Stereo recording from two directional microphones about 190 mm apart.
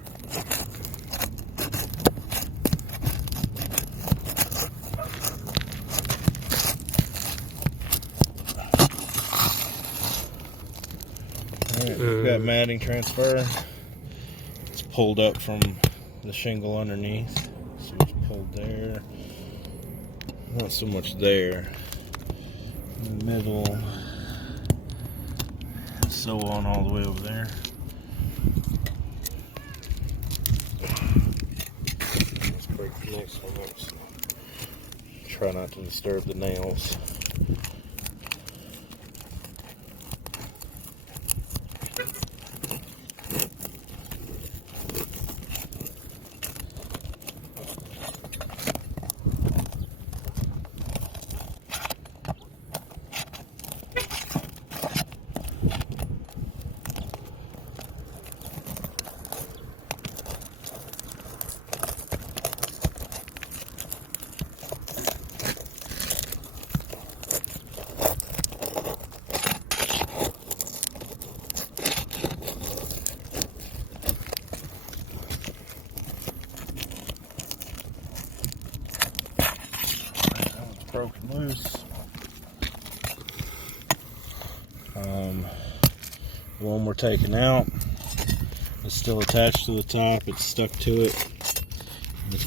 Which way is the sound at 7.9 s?
20° left (ahead or behind).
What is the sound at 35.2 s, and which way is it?
Speech, 45° left (ahead or behind).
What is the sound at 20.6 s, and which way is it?
Speech, 60° left (ahead or behind).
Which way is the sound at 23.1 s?
30° left (ahead or behind).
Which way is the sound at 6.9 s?
20° left (ahead or behind).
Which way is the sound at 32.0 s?
65° right (ahead or behind).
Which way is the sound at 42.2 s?
10° left (ahead or behind).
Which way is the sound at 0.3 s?
10° left (ahead or behind).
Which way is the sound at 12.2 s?
50° left (ahead or behind).